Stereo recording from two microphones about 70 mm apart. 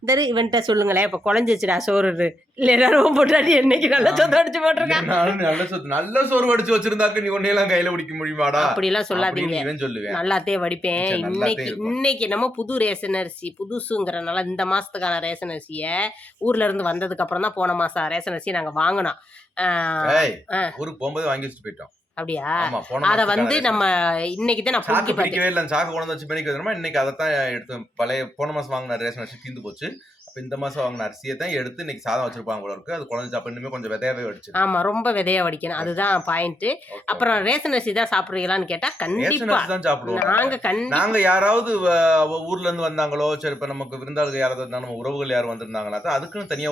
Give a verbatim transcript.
இந்த இவன்கிட்ட சொல்லுங்களேன். இப்போ குழஞ்சிச்சுடா சோறு இல்லைன்னா போட்டாடி என்னைக்கு நல்ல சோறு அடிச்சு போட்டிருக்கான். நல்ல சோறு நல்ல சோறு வடிச்சு வச்சிருந்தாக்க நீ ஒன்னையெல்லாம் கையில பிடிக்க முடியுமாடா? அப்படிலாம் சொல்லாதீங்க. நல்லாத்தே வடிப்பேன். இன்னைக்கு இன்னைக்கு நம்ம புது ரேஷன் அரிசி புதுசுங்கிறனால இந்த மாசத்துக்கான ரேஷன் அரிசியை ஊர்ல இருந்து வந்ததுக்கு அப்புறம் தான் போன மாசம் ரேஷன் அரிசியை நாங்க வாங்கினோம். ஊருக்கு போகும்போது வாங்கி வச்சுட்டு போயிட்டோம். அப்படியா? அத வந்து நம்ம இன்னைக்கு தான் நான் புடிக்க பிடிக்கவே இல்ல. சாக்கு கொண்டு வந்து பண்ணிக்க வரமா இன்னைக்கு அத தான் எடுத்து பழைய போன மாசம் வாங்குன ரேஷன் அரிசி தீந்து போச்சு. அப்ப இந்த மாசம் வாங்குன அரிசியை தான் எடுத்து இன்னைக்கு சாதம் வச்சிருப்பாங்க போல இருக்கு. அது குழந்தை சாப்பிட இன்னுமே கொஞ்சம் விதையாவே வடிச்சு. ஆமா ரொம்ப விதையா வடிக்கணும். அதுதான் பாயிண்ட். அப்புறம் ரேஷன் அரிசி தான் சாப்பிடுறீங்களான்னு கேட்டா கண்டிப்பா தான் சாப்பிடுவோம். நாங்க நாங்க யாராவது ஊர்ல இருந்து வந்தாங்களோ சரி இப்ப நமக்கு விருந்தாளுக்கு யாராவது நம்ம உறவுகள் யாரும் வந்திருந்தாங்களா அதுக்குன்னு தனியா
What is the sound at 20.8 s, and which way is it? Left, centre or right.
A man's voice, centre.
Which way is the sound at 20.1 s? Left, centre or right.
Centre.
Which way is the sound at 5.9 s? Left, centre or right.
Right.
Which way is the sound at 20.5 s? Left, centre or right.
Centre.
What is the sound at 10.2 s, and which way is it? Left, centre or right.
Speech, centre.